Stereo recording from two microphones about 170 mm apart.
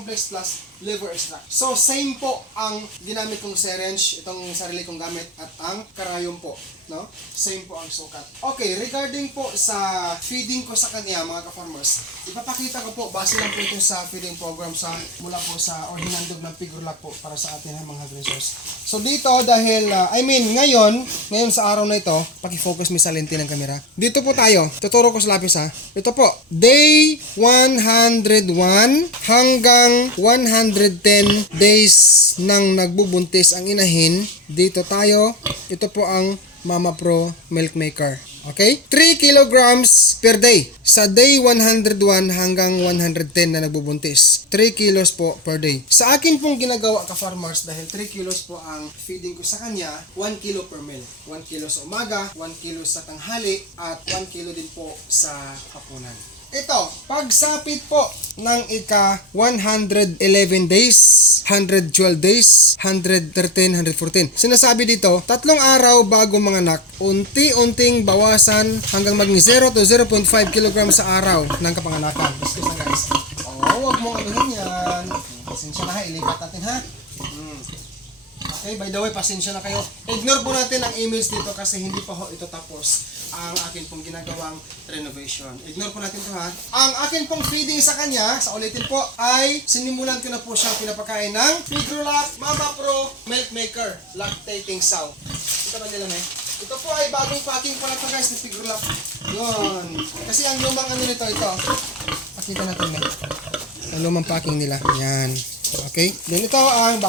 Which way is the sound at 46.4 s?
40° left (ahead or behind).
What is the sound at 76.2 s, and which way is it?
Speech, 15° right (ahead or behind).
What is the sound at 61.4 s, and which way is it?
Speech, 90° left.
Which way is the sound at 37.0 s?
65° left (ahead or behind).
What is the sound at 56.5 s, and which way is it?
Speech, 30° left (ahead or behind).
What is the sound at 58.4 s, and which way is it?
Speech, 55° left (ahead or behind).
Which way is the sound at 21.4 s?
40° left (ahead or behind).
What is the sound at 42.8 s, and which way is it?
Speech, 75° left (ahead or behind).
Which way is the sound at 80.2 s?
5° left (ahead or behind).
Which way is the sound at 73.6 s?
Centre (ahead or behind).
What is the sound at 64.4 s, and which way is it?
Speech, 85° left.